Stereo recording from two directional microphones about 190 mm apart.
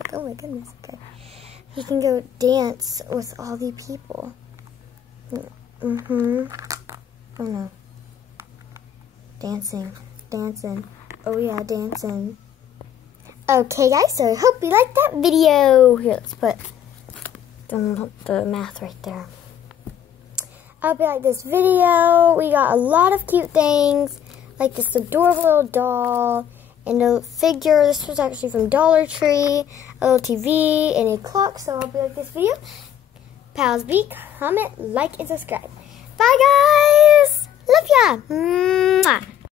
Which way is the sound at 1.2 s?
30° right (ahead or behind).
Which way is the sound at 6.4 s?
15° right (ahead or behind).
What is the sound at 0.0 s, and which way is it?
A child's voice, 15° right (ahead or behind).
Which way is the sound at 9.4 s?
20° right (ahead or behind).